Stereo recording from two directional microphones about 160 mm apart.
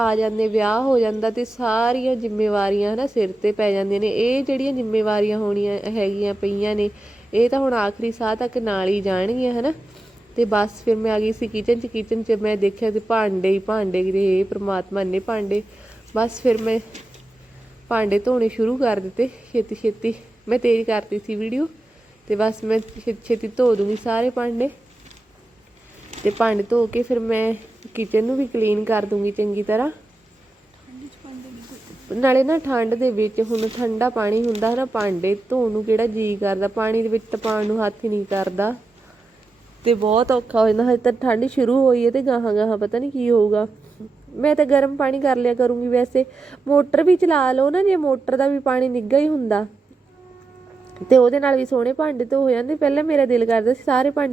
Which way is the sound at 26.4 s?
5° right (ahead or behind).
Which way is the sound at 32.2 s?
15° right (ahead or behind).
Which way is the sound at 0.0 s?
5° right (ahead or behind).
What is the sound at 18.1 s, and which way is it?
A woman's voice, 5° right (ahead or behind).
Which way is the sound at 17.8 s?
10° right (ahead or behind).